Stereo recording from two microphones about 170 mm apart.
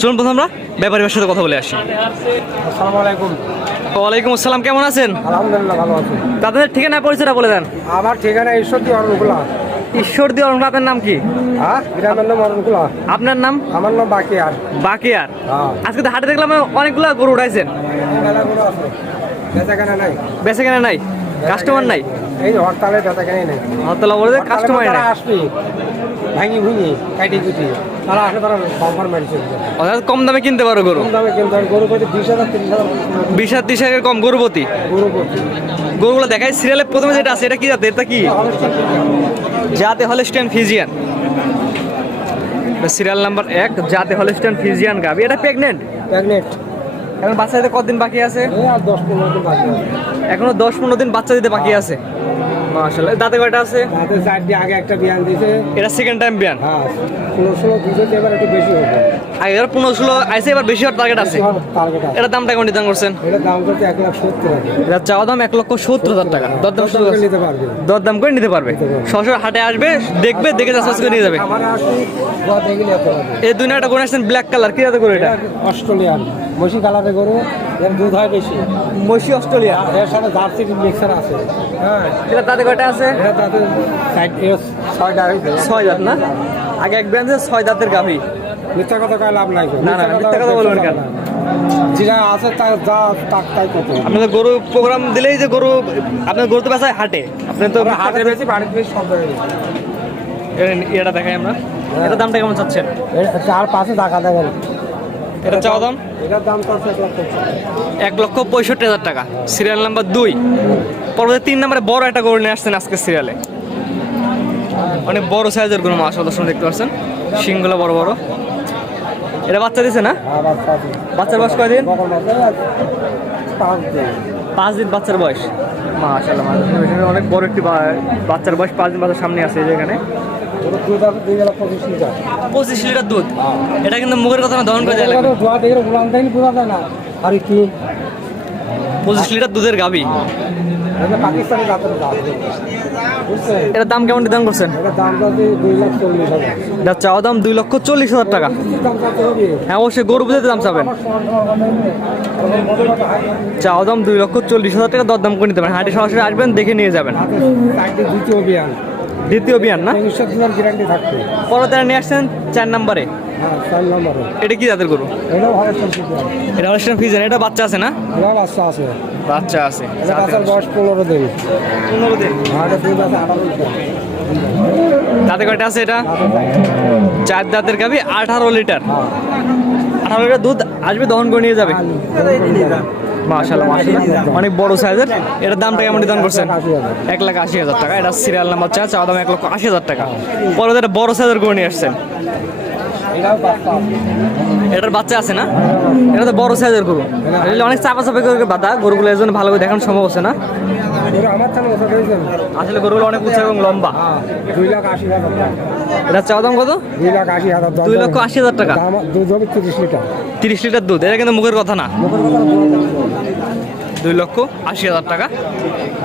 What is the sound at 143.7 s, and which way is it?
Speech, 5° left (ahead or behind).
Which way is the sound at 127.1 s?
20° right (ahead or behind).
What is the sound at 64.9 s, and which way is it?
A man's voice, 25° left (ahead or behind).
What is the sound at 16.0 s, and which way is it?
A man's voice, 5° right (ahead or behind).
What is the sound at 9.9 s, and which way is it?
A man's voice, 15° right (ahead or behind).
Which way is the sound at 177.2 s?
Centre (ahead or behind).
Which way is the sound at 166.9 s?
20° left (ahead or behind).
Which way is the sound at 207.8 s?
Centre (ahead or behind).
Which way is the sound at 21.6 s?
Centre (ahead or behind).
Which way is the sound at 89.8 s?
15° right (ahead or behind).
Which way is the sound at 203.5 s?
10° left (ahead or behind).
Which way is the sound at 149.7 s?
5° left (ahead or behind).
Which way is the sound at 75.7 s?
35° left (ahead or behind).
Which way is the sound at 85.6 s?
20° right (ahead or behind).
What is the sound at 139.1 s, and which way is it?
A man's voice, centre (ahead or behind).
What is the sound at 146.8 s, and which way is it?
Speech, 15° left (ahead or behind).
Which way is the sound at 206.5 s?
20° left (ahead or behind).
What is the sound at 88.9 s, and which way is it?
Speech, 75° right (ahead or behind).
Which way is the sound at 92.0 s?
65° right (ahead or behind).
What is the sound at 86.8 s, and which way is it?
Speech, 20° right (ahead or behind).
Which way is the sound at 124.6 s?
30° right (ahead or behind).